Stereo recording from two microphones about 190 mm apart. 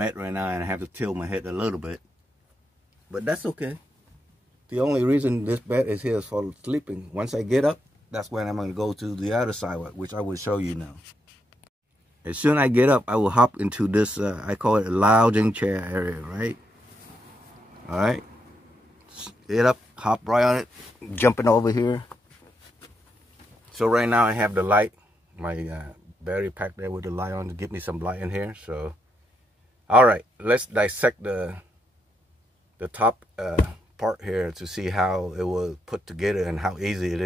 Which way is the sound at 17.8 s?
Centre (ahead or behind).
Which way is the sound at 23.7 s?
5° right (ahead or behind).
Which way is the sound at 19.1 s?
5° right (ahead or behind).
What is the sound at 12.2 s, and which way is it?
Speech, 5° right (ahead or behind).